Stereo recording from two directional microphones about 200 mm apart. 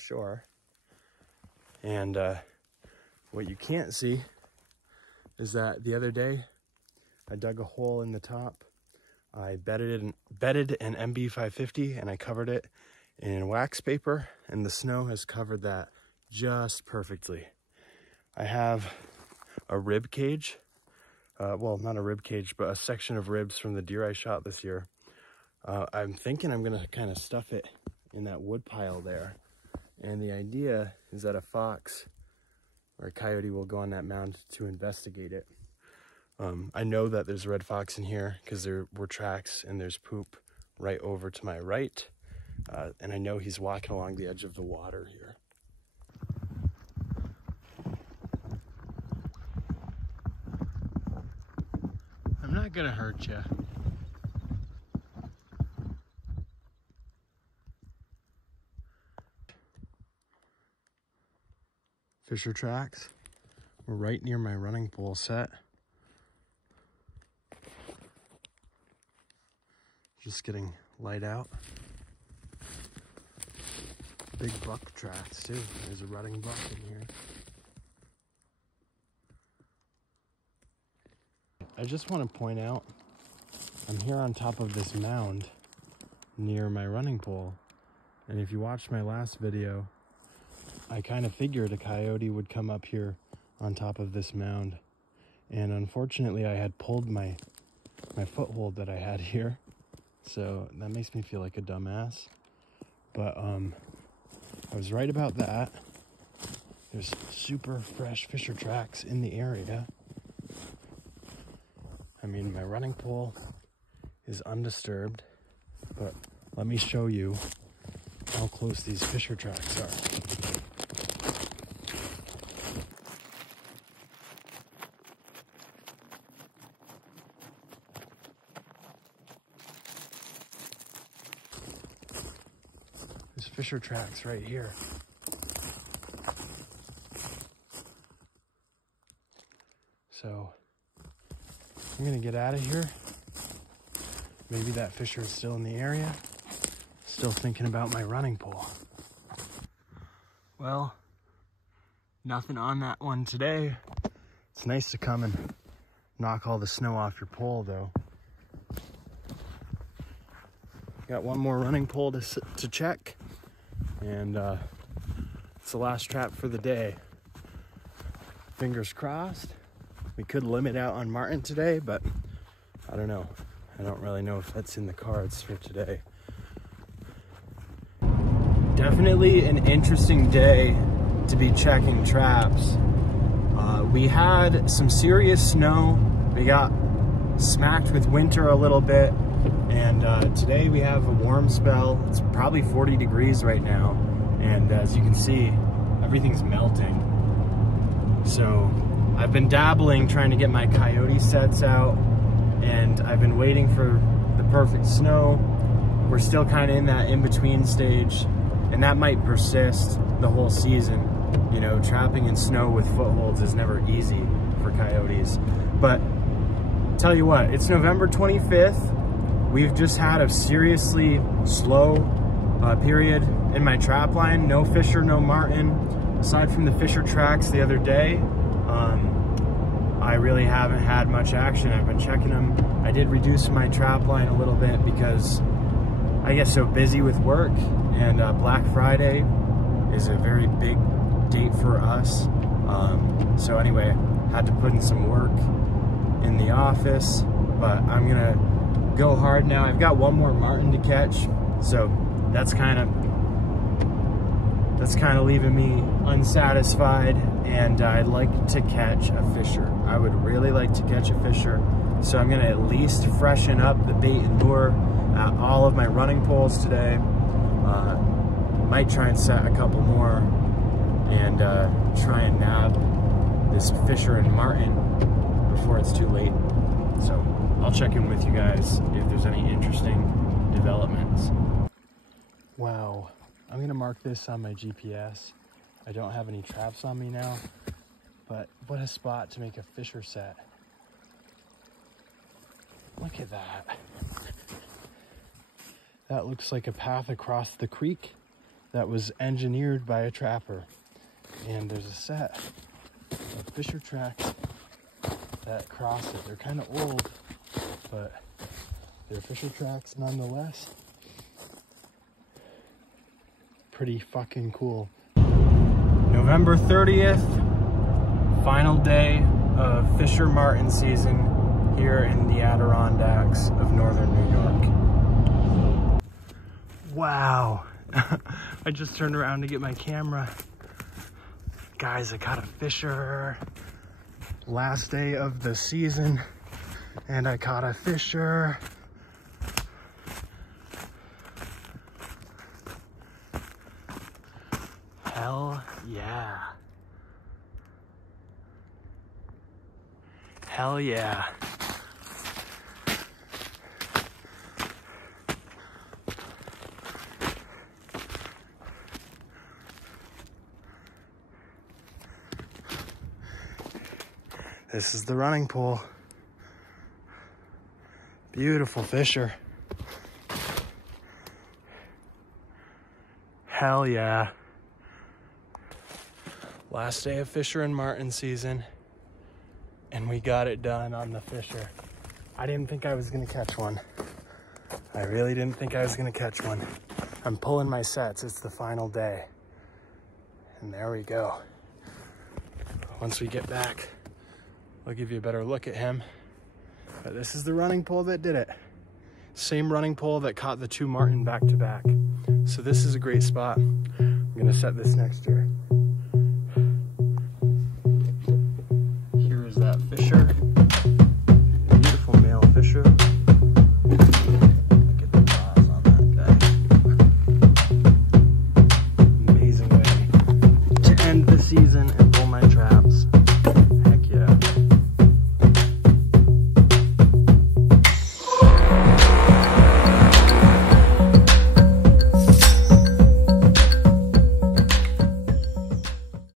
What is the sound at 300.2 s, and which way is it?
Speech, 70° right (ahead or behind).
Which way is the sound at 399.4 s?
Centre (ahead or behind).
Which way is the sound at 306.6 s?
10° right (ahead or behind).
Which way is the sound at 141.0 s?
10° right (ahead or behind).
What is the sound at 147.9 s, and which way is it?
Speech, 10° left (ahead or behind).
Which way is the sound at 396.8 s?
10° right (ahead or behind).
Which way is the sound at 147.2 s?
10° right (ahead or behind).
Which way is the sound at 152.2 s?
5° right (ahead or behind).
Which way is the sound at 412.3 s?
15° right (ahead or behind).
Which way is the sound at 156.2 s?
15° right (ahead or behind).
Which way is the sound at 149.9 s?
10° right (ahead or behind).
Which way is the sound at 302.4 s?
10° right (ahead or behind).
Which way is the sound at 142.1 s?
10° left (ahead or behind).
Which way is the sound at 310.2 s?
80° right.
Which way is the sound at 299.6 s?
90° right.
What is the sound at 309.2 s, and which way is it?
Speech, 25° right (ahead or behind).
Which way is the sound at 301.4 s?
25° right (ahead or behind).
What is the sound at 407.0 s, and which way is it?
Music, 10° right (ahead or behind).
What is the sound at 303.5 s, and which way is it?
Speech, 25° right (ahead or behind).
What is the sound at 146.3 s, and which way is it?
Crumpling, 10° right (ahead or behind).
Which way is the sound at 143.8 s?
10° right (ahead or behind).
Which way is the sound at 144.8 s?
5° left (ahead or behind).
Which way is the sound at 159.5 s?
Centre (ahead or behind).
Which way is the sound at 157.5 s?
30° right (ahead or behind).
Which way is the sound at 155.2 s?
Centre (ahead or behind).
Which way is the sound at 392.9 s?
5° left (ahead or behind).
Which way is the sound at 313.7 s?
10° left (ahead or behind).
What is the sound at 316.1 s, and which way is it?
Speech, 10° left (ahead or behind).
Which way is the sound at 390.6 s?
15° left (ahead or behind).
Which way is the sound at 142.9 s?
10° right (ahead or behind).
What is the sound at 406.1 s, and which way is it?
Music, 10° left (ahead or behind).